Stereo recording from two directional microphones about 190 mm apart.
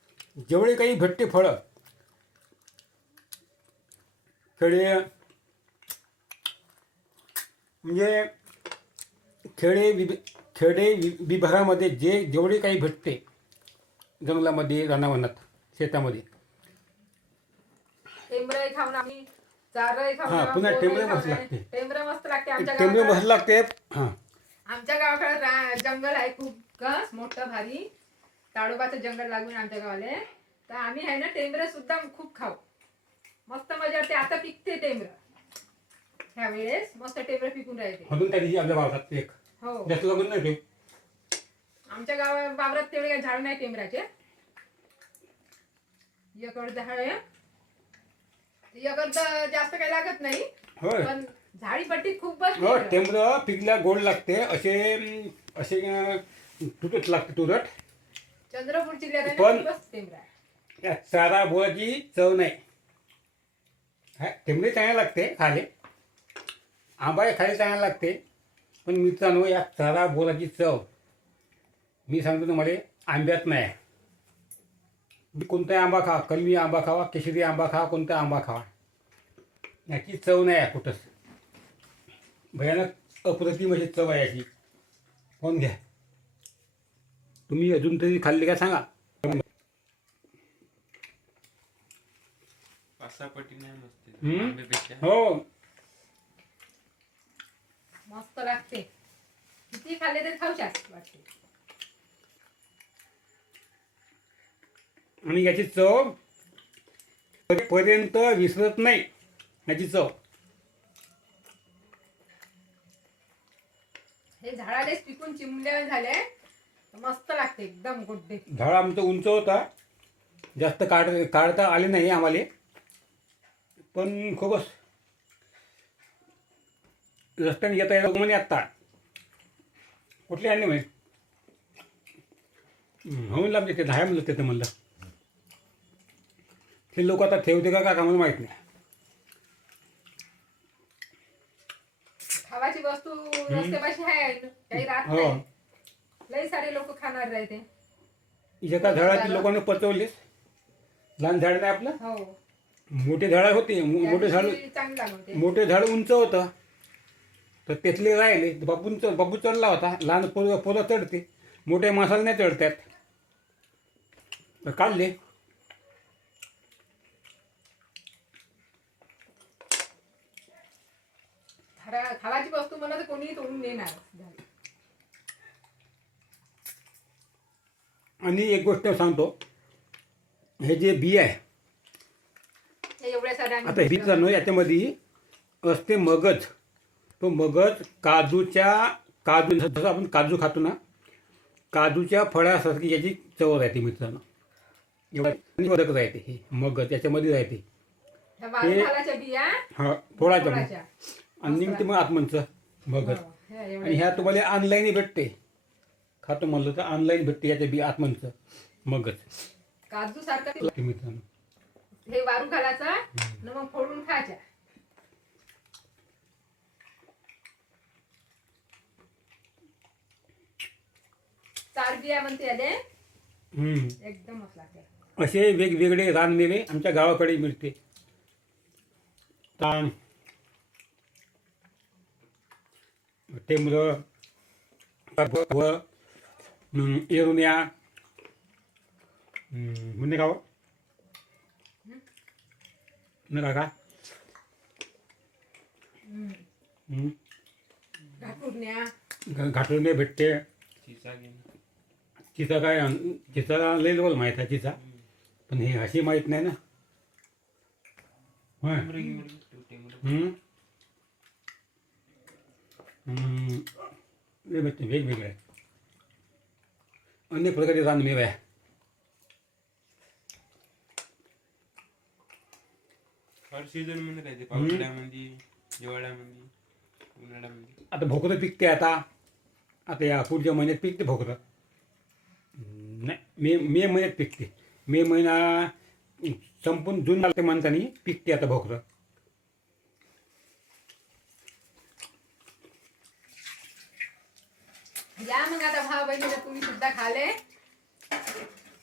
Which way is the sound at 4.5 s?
20° left (ahead or behind).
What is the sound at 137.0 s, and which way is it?
A man's voice, 15° left (ahead or behind).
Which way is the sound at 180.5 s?
20° left (ahead or behind).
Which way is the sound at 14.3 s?
20° left (ahead or behind).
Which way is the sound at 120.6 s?
20° left (ahead or behind).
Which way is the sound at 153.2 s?
15° left (ahead or behind).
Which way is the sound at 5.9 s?
15° left (ahead or behind).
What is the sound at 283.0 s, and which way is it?
Speech, 10° left (ahead or behind).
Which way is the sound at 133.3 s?
5° left (ahead or behind).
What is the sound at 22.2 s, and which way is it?
Speech, 5° left (ahead or behind).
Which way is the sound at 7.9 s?
15° left (ahead or behind).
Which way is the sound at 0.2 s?
25° left (ahead or behind).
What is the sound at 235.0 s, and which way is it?
Speech, 5° left (ahead or behind).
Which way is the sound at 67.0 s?
15° left (ahead or behind).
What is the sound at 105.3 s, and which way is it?
Speech, 15° left (ahead or behind).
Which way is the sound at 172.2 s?
10° left (ahead or behind).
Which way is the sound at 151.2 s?
5° left (ahead or behind).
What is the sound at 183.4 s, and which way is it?
Speech, 15° left (ahead or behind).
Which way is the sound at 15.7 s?
20° left (ahead or behind).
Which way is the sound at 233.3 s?
Centre (ahead or behind).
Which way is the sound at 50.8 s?
10° left (ahead or behind).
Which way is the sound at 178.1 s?
15° left (ahead or behind).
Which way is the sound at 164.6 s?
15° left (ahead or behind).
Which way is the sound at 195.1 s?
15° left (ahead or behind).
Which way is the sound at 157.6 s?
15° left (ahead or behind).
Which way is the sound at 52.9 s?
15° left (ahead or behind).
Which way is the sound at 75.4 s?
15° left (ahead or behind).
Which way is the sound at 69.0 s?
15° left (ahead or behind).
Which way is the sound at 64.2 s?
15° left (ahead or behind).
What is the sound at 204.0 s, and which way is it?
Speech, 15° left (ahead or behind).